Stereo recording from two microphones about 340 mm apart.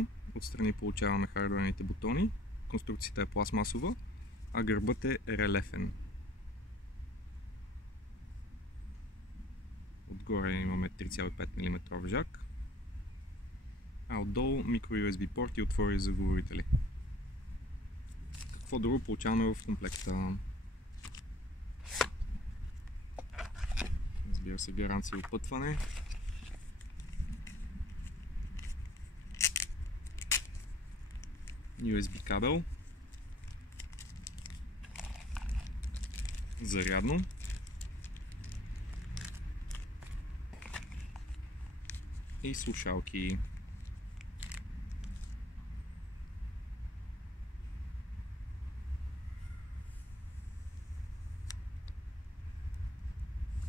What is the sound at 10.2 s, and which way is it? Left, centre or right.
Speech, left.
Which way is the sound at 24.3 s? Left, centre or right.
Left.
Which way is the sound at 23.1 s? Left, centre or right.
Centre.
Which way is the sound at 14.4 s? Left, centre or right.
Left.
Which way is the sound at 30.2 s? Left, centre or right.
Centre.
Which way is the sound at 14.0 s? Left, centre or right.
Left.